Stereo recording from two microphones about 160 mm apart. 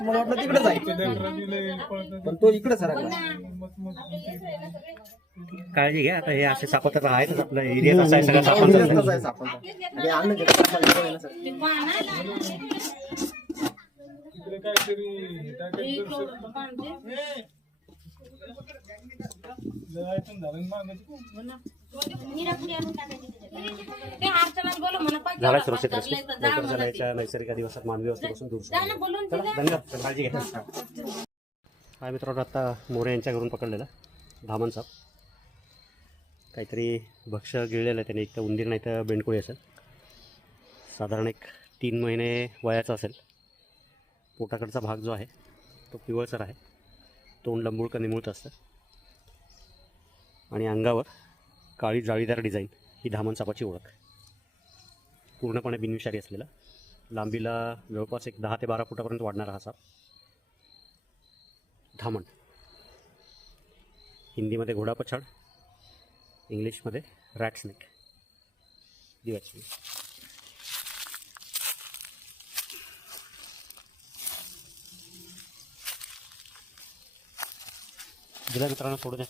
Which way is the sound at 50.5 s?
5° left (ahead or behind).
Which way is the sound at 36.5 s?
20° left (ahead or behind).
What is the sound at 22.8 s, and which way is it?
Speech, 15° right (ahead or behind).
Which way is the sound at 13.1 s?
20° right (ahead or behind).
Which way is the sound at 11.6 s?
40° right (ahead or behind).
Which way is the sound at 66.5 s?
10° right (ahead or behind).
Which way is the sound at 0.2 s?
Centre (ahead or behind).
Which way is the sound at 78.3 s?
10° left (ahead or behind).